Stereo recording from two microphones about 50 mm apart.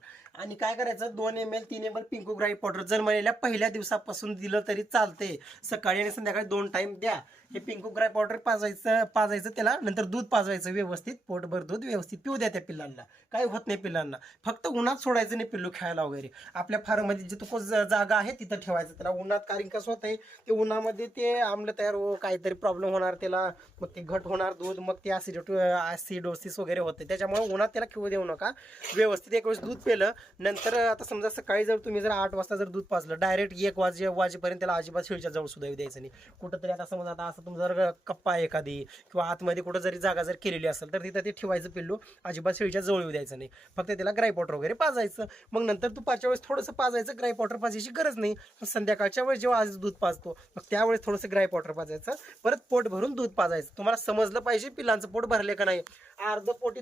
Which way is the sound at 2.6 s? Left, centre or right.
Centre.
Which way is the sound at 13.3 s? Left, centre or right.
Left.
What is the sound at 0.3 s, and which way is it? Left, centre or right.
Speech, left.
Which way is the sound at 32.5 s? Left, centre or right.
Centre.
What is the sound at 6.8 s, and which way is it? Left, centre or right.
A man's voice, left.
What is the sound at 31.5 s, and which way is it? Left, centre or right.
Speech, left.